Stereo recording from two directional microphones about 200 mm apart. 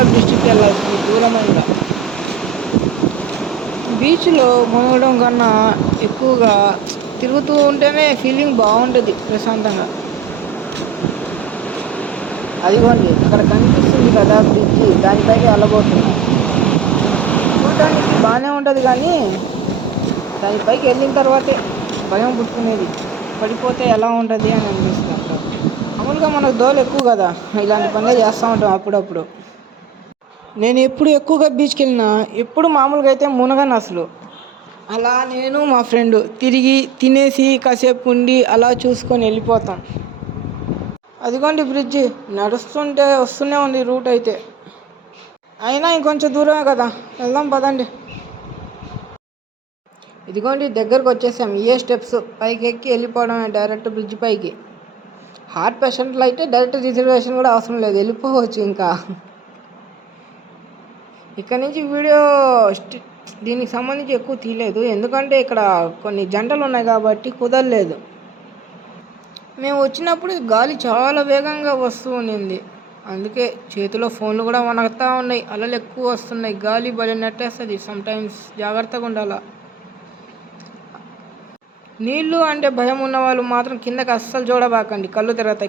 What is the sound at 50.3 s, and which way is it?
Speech, 20° right (ahead or behind).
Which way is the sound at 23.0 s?
5° left (ahead or behind).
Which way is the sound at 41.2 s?
15° right (ahead or behind).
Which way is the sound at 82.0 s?
10° right (ahead or behind).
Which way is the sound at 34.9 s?
45° right (ahead or behind).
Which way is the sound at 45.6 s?
20° right (ahead or behind).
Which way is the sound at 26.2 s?
20° right (ahead or behind).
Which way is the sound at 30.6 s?
40° right (ahead or behind).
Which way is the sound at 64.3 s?
15° right (ahead or behind).